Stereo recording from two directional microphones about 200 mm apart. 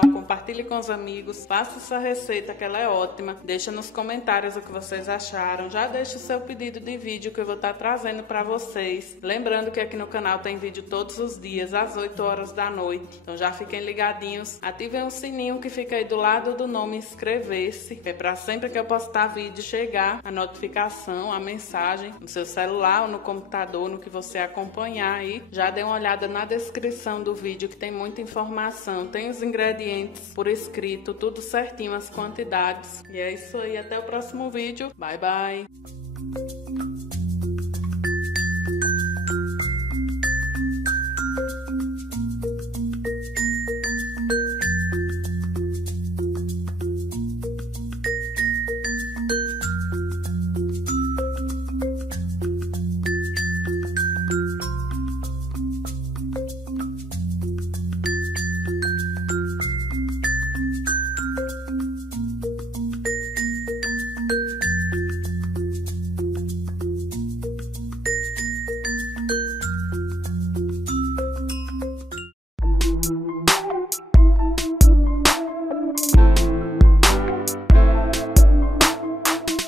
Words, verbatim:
Compartilhe com os amigos, faça essa receita que ela é ótima. Deixa nos comentários o que vocês acharam. Já deixa o seu pedido de vídeo que eu vou estar trazendo para vocês. Lembrando que aqui no canal tem vídeo todos os dias às oito horas da noite. Então já fiquem ligadinhos. Ativem o sininho que fica aí do lado do nome inscrever-se. É para sempre que eu postar vídeo chegar a notificação, a mensagem no seu celular ou no computador, no que você acompanhar aí. Já dê uma olhada na descrição do vídeo que tem muita informação. Tem os ingredientes por escrito, tudo certinho, as quantidades. E é isso aí, até o próximo vídeo. Bye, bye!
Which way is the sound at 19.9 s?
40° left (ahead or behind).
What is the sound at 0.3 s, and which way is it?
A woman's voice, 45° left (ahead or behind).